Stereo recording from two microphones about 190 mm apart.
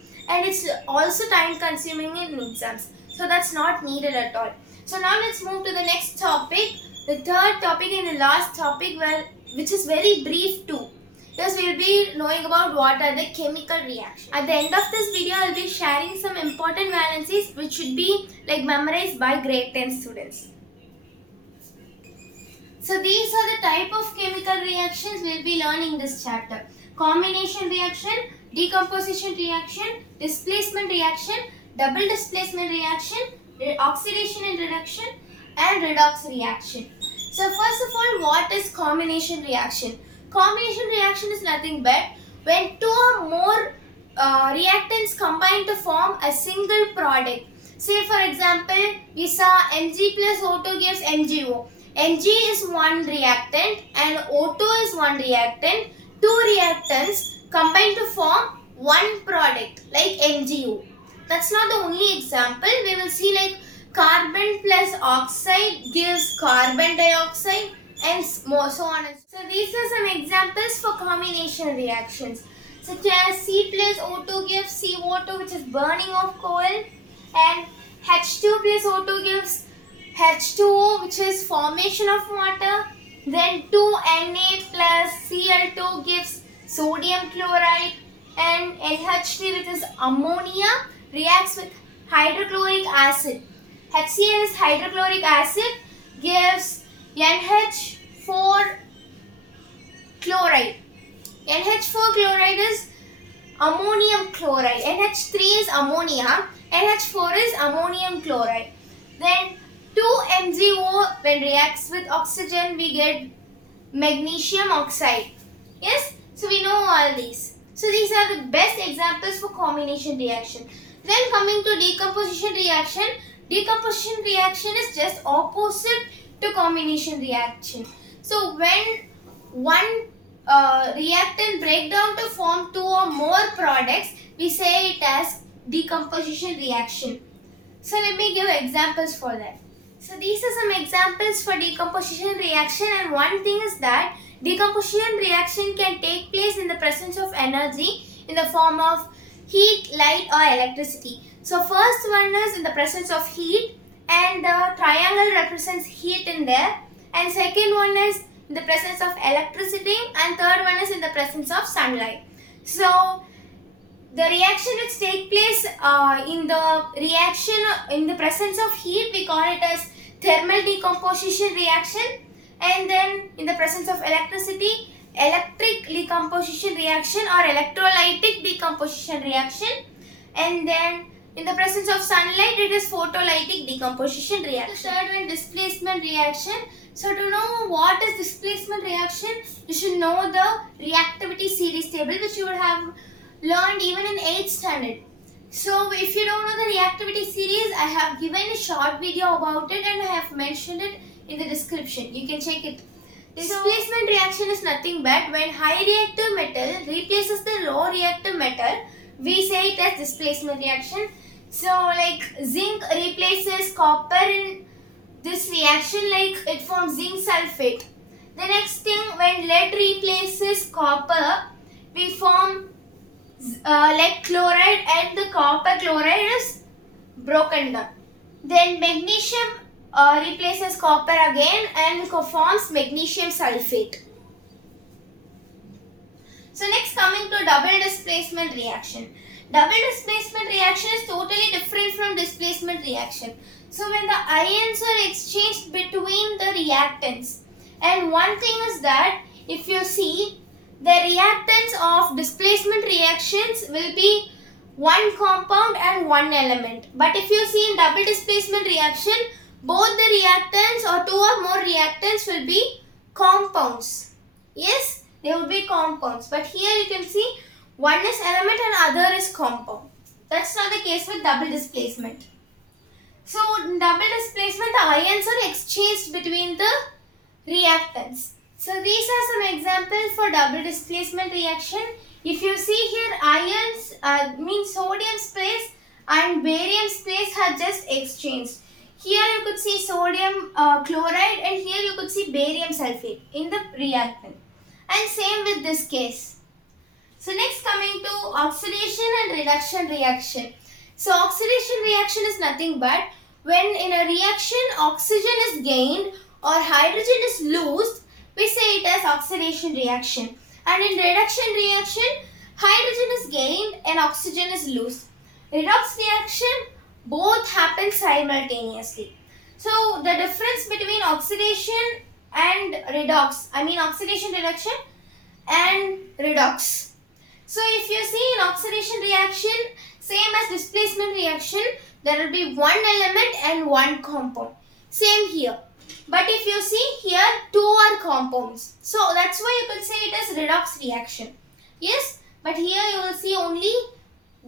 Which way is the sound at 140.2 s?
15° right (ahead or behind).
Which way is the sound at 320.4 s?
15° right (ahead or behind).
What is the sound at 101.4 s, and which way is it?
A child's voice, 15° right (ahead or behind).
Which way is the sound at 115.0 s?
15° right (ahead or behind).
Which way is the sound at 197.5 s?
20° right (ahead or behind).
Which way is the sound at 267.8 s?
15° right (ahead or behind).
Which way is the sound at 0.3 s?
15° right (ahead or behind).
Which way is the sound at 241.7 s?
20° right (ahead or behind).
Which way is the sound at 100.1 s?
Centre (ahead or behind).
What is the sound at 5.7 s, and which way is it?
A woman's voice, 20° right (ahead or behind).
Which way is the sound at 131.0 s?
20° right (ahead or behind).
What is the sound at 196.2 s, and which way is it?
A woman's voice, 20° right (ahead or behind).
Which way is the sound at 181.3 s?
10° right (ahead or behind).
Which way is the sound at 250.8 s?
15° right (ahead or behind).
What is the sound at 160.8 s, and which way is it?
A woman's voice, 10° right (ahead or behind).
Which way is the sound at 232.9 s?
15° right (ahead or behind).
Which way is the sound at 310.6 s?
15° right (ahead or behind).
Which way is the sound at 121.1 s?
20° right (ahead or behind).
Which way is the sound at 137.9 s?
20° right (ahead or behind).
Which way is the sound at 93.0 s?
20° right (ahead or behind).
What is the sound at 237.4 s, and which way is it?
A child's voice, 20° right (ahead or behind).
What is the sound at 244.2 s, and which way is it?
A child's voice, 20° right (ahead or behind).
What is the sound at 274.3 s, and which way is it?
A child's voice, 15° right (ahead or behind).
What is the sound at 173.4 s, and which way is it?
A woman's voice, 10° right (ahead or behind).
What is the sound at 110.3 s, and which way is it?
A child's voice, 15° right (ahead or behind).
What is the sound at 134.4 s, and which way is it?
A child's voice, 20° right (ahead or behind).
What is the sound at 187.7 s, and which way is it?
A woman's voice, 20° right (ahead or behind).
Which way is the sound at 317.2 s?
20° right (ahead or behind).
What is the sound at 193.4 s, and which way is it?
A woman's voice, 20° right (ahead or behind).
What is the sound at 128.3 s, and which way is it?
A child's voice, 20° right (ahead or behind).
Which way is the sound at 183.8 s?
10° right (ahead or behind).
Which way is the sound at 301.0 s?
20° right (ahead or behind).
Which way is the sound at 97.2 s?
Centre (ahead or behind).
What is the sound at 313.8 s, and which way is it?
A woman's voice, 20° right (ahead or behind).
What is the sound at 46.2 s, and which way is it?
A woman's voice, 15° right (ahead or behind).